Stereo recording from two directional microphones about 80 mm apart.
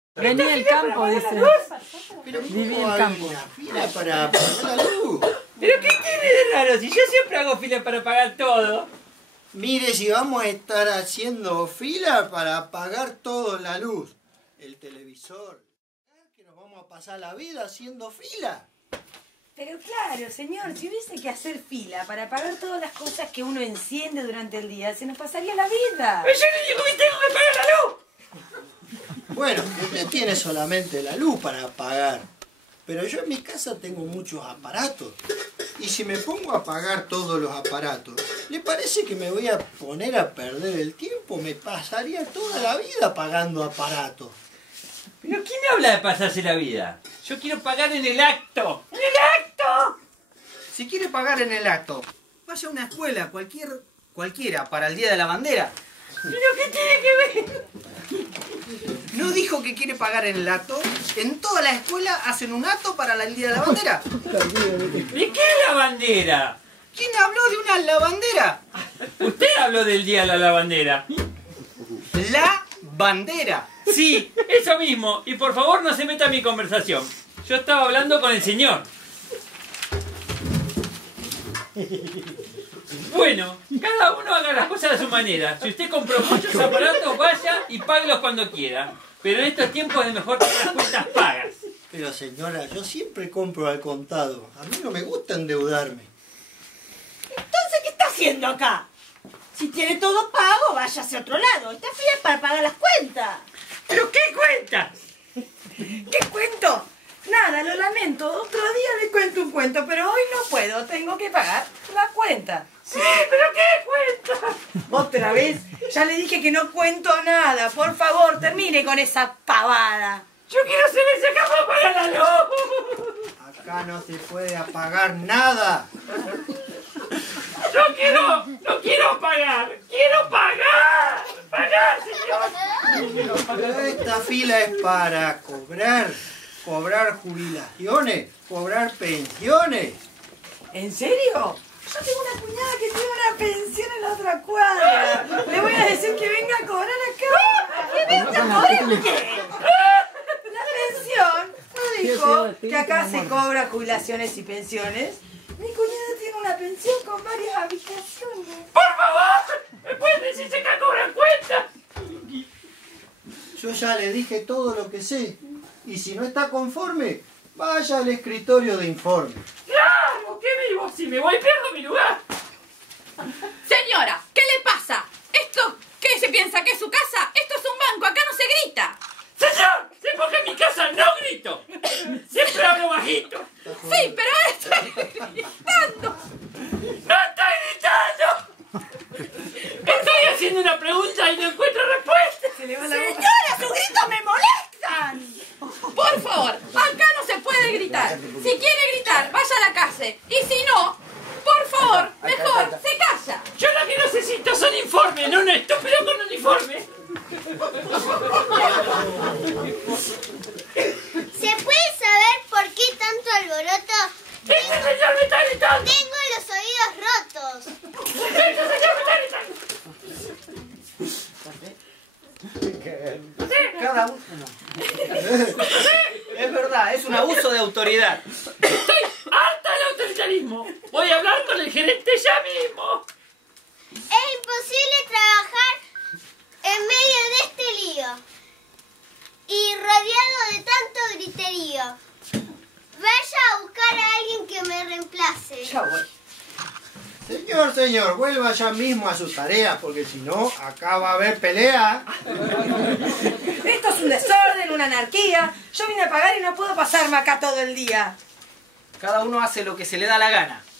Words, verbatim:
Vení al campo, dice. Viví el campo. Fila para apagar la luz. ¿Pero qué tiene de raro? Si yo siempre hago fila para pagar todo. Mire, si vamos a estar haciendo fila para apagar todo, la luz, el televisor, que nos vamos a pasar la vida haciendo fila. Pero claro, señor, si hubiese que hacer fila para pagar todas las cosas que uno enciende durante el día, se nos pasaría la vida. Pero yo no digo que tengo que pagar la luz. Bueno, usted tiene solamente la luz para pagar. Pero yo en mi casa tengo muchos aparatos. Y si me pongo a apagar todos los aparatos, ¿le parece que me voy a poner a perder el tiempo? Me pasaría toda la vida apagando aparatos. ¿Pero quién habla de pasarse la vida? Yo quiero pagar en el acto. ¡En el acto! Si quiere pagar en el acto, vaya a una escuela, cualquier, cualquiera, para el Día de la Bandera. ¿Pero qué tiene que ver? ¿No dijo que quiere pagar en el acto? En toda la escuela hacen un acto para el Día de la Bandera. ¿De qué lavandera? ¿Quién habló de una lavandera? Usted habló del Día de la Lavandera. La bandera. Sí, eso mismo. Y por favor no se meta en mi conversación. Yo estaba hablando con el señor. Bueno, cada uno haga las cosas a su manera. Si usted compró muchos aparatos, vaya y páguelos cuando quiera. Pero en estos tiempos es mejor tener las cuentas pagas. Pero señora, yo siempre compro al contado. A mí no me gusta endeudarme. Entonces, ¿qué está haciendo acá? Si tiene todo pago, váyase a otro lado. Esta fila es para pagar las cuentas. ¿Pero qué cuentas? ¿Qué cuento? Nada, lo lamento. Otro día le cuento un cuento, pero hoy no puedo. Tengo que pagar la cuenta. Sí, ¿pero qué cuenta? ¿Otra vez? Ya le dije que no cuento nada. Por favor, termine con esa pavada. Yo quiero saber si acá va a apagar la luz. Acá no se puede apagar nada. Yo quiero, no quiero pagar. ¡Quiero pagar! ¡Pagar, señor! Pero esta fila es para cobrar. Cobrar jubilaciones, cobrar pensiones. ¿En serio? Yo tengo una cuñada que tiene una pensión en la otra cuadra. Le voy a decir que venga a cobrar acá. ¿Que venga a cobrar qué? La pensión. No dijo que acá se cobra jubilaciones y pensiones. Mi cuñada tiene una pensión con varias habitaciones. ¡Por favor! ¿Me puedes decir si acá cobran cuentas? Yo ya le dije todo lo que sé. Y si no está conforme, vaya al escritorio de informe. ¡Claro! ¿Qué vivo? Si me voy pierdo mi lugar. Señora, ¿qué le pasa? ¿Esto qué se piensa que es su casa? Esto es un banco, acá no se grita. ¡Señor! Sí, porque en mi casa no grito. Siempre hablo bajito. Sí, pero ahora estoy gritando. ¡No estoy gritando! Estoy haciendo una pregunta y no encuentro respuesta. Se le va la boca. ¡Señora, sus gritos me molestan! Por favor, acá no se puede gritar. Si quiere gritar, vaya a la calle. Y si no, por favor, mejor, se calla. Yo lo que necesito son informes, no un estúpido con uniforme. ¿Se puede saber por qué tanto alboroto? ¡Este señor me está gritando! Tengo los oídos rotos. ¡Este señor me está gritando! Cada uno. Es verdad, es un abuso de autoridad. Estoy harta del autoritarismo. Voy a hablar con el gerente ya mismo. Es imposible trabajar en medio de este lío y rodeado de tanto griterío. Vaya a buscar a alguien que me reemplace. Ya voy. Señor, señor, vuelva ya mismo a sus tareas, porque si no, acá va a haber pelea. Esto es un desorden, una anarquía. Yo vine a pagar y no puedo pasarme acá todo el día. Cada uno hace lo que se le da la gana.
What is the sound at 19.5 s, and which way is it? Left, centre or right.
A woman's voice, left.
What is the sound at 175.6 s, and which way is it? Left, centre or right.
Speech, centre.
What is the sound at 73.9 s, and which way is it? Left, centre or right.
Speech, centre.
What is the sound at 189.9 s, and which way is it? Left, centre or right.
Chuckle, centre.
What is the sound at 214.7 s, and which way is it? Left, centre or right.
Speech, right.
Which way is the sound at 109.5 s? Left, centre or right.
Centre.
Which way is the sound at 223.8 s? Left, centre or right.
Right.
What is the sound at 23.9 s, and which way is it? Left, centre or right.
Speech, centre.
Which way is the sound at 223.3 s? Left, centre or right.
Right.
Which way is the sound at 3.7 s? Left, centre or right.
Centre.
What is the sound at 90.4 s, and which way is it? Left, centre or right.
Cough, left.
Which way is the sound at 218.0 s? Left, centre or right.
Right.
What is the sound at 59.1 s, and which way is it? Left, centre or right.
Speech, centre.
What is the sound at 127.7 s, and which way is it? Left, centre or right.
Speech, centre.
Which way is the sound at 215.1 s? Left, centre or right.
Centre.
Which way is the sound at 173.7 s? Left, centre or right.
Centre.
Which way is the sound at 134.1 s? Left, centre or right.
Centre.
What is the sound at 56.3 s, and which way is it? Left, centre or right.
Speech, centre.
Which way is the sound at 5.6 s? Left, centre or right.
Centre.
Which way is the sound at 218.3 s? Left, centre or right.
Right.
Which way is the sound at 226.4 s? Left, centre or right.
Right.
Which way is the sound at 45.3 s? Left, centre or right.
Centre.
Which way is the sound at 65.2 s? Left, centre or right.
Centre.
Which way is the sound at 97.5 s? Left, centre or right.
Centre.